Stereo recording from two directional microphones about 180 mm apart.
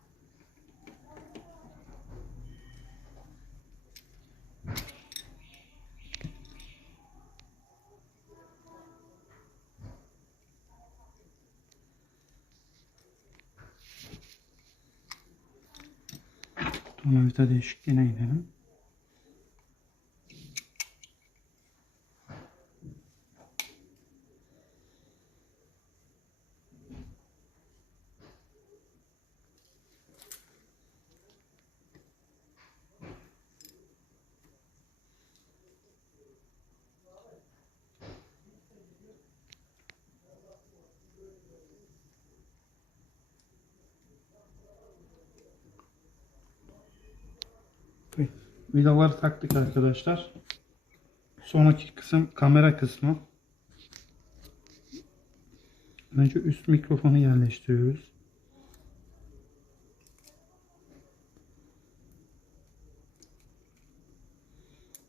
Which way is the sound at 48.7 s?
15° right (ahead or behind).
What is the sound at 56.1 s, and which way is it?
Speech, 25° right (ahead or behind).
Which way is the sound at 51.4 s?
30° right (ahead or behind).